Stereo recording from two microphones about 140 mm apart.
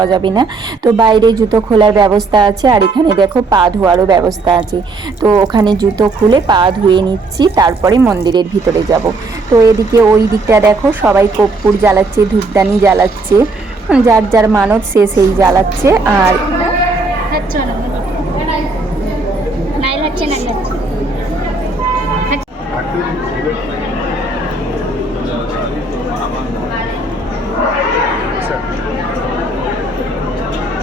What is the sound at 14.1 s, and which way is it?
Speech, 20° right (ahead or behind).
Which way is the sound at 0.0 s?
35° right (ahead or behind).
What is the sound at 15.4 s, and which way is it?
A woman's voice, 20° right (ahead or behind).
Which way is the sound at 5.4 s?
30° right (ahead or behind).